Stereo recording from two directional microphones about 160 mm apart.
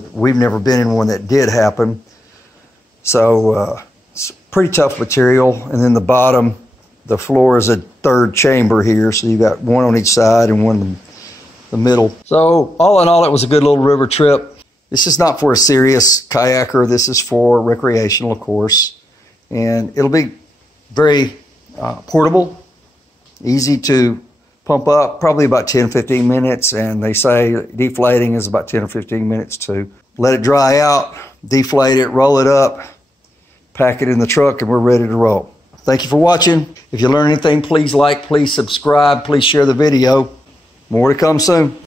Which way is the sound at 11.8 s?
25° left (ahead or behind).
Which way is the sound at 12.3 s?
40° left (ahead or behind).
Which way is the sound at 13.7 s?
20° left (ahead or behind).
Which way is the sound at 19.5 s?
20° left (ahead or behind).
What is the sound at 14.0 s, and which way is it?
A man's voice, 40° left (ahead or behind).